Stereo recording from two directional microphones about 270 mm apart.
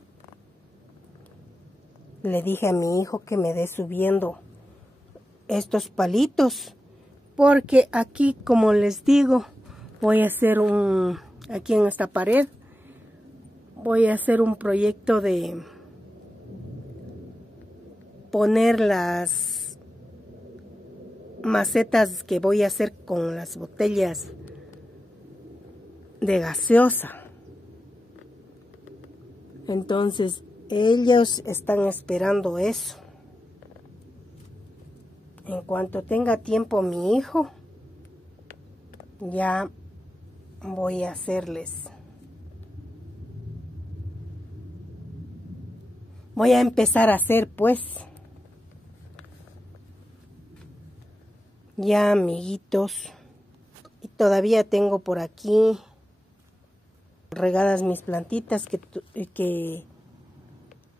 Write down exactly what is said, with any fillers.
Le dije a mi hijo que me dé subiendo estos palitos, porque aquí, como les digo, voy a hacer un, aquí en esta pared, voy a hacer un proyecto de poner las macetas que voy a hacer con las botellas de gaseosa. Entonces ellos están esperando eso. En cuanto tenga tiempo mi hijo, ya voy a hacerles. Voy a empezar a hacer, pues. Ya, amiguitos. Y todavía tengo por aquí regadas mis plantitas que, que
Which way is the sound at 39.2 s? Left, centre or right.
Centre.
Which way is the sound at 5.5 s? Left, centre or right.
Centre.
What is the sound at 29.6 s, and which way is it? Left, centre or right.
A woman's voice, centre.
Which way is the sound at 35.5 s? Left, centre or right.
Centre.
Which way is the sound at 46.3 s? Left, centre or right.
Centre.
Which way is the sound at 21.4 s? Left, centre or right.
Centre.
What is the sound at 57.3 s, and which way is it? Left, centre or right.
A woman's voice, centre.